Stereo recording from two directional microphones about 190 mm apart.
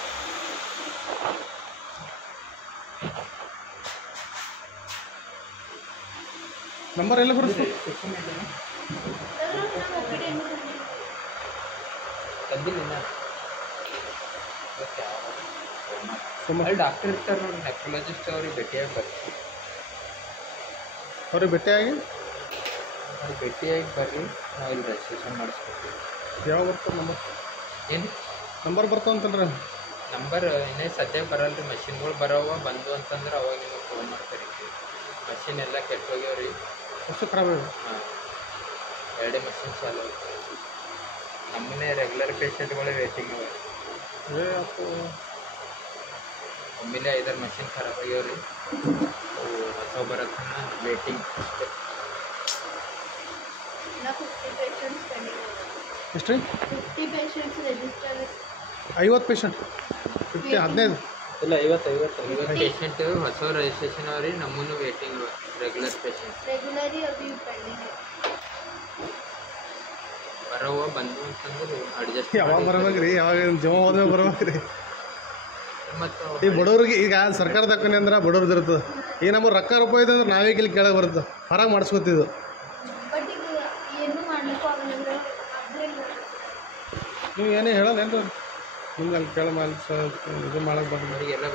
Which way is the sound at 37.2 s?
55° left (ahead or behind).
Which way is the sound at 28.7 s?
60° left (ahead or behind).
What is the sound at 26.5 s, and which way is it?
Speech, 65° left (ahead or behind).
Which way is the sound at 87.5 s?
55° left (ahead or behind).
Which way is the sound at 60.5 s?
60° left (ahead or behind).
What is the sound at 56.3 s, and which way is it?
Speech, 65° left (ahead or behind).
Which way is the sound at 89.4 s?
55° left (ahead or behind).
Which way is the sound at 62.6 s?
10° right (ahead or behind).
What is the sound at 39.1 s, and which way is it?
Speech, 15° left (ahead or behind).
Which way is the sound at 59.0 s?
60° left (ahead or behind).